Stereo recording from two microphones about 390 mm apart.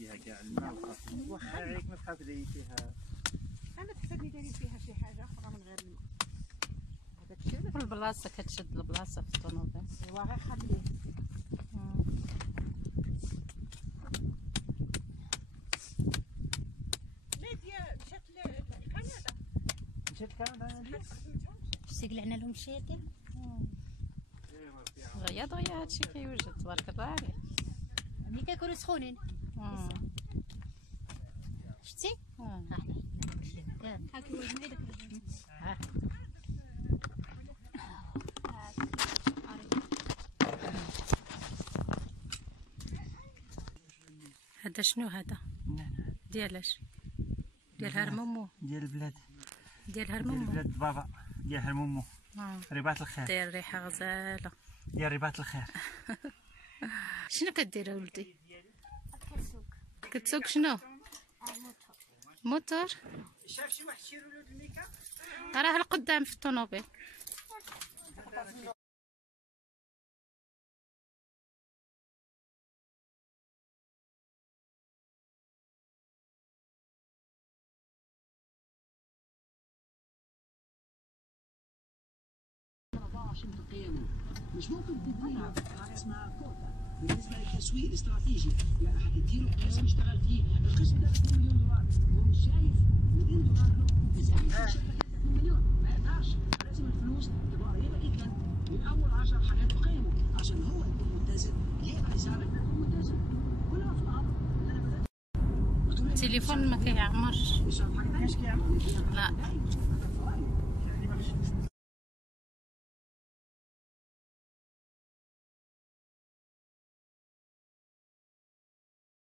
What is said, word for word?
فيها كاع الماء والقصب. واخا عليك ما تخاف ديري فيها. انا تحسبني دايرين فيها شي حاجه اخرى من غير الماء. هذاك الشيء في البلاصه كتشد البلاصه في الطونوبيل. ايوا غير خليه. ناديه مشات لكندا. مشات لكندا شتي قلعنا لهم الشياطين. دغيا دغيا هادشي كيوجد تبارك الله عليك. ملي كيكونوا سخونين. شتي؟ ها حنا ها كيوجدني داك الرجل. ها هذا شنو هذا؟ ديالاش؟ ديال هرمومو؟ ديال البلاد. ديال هرمومو؟ ديال بلاد بابا ديال هرمومو. رباط الخير. داير ريحه غزاله. ديال رباط الخير. شنو كدير ولدي؟ كتسوق. كتسوق شنو؟ موتور. شاف شي واحد شيرو له الميكا؟ راه القدام في الطونوبيل. عشان تقيموا مش ممكن تديروا حاجه اسمها كوتا بالنسبه للتسويق الاستراتيجي، يعني حتديروا قسم يشتغل فيه القسم ده اثنين مليون دولار، هو مش شايف مئتين دولار له ازاي الشركه اثنين مليون ما يقدرش، لازم الفلوس تبقى قريبه جدا من اول عشر حاجات تقيموا عشان هو يكون متزن، يقدر يساعدك يكون متزن. كلها في الامر اللي انا بدات التليفون ما كيعمرش. مش كيعمر؟ لا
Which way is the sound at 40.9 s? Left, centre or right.
Left.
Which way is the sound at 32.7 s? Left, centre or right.
Left.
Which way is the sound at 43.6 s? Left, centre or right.
Left.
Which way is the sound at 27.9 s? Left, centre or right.
Left.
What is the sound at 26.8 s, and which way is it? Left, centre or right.
Speech, centre.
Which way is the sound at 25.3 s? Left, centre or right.
Centre.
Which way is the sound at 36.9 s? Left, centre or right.
Left.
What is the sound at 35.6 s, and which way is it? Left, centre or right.
Livestock, left.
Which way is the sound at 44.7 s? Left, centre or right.
Centre.